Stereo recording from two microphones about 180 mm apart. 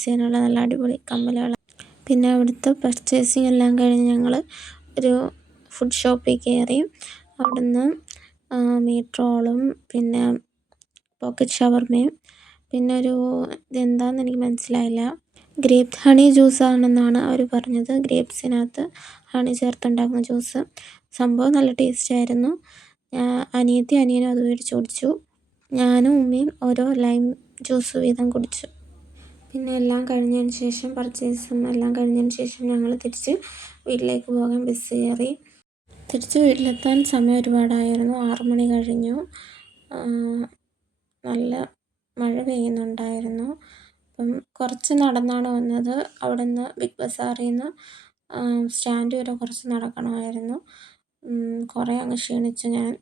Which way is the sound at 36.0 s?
35° right (ahead or behind).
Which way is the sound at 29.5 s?
15° right (ahead or behind).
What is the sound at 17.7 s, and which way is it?
A woman's voice, centre (ahead or behind).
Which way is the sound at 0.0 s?
Centre (ahead or behind).